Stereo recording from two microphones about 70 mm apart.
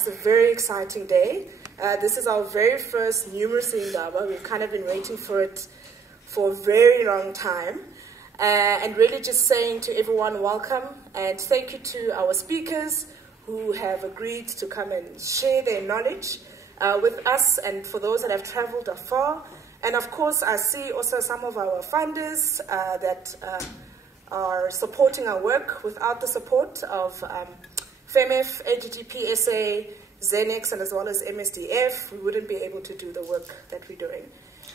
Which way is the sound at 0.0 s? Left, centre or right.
Right.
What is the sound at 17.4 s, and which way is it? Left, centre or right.
A woman's voice, right.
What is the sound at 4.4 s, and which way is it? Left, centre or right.
A woman's voice, right.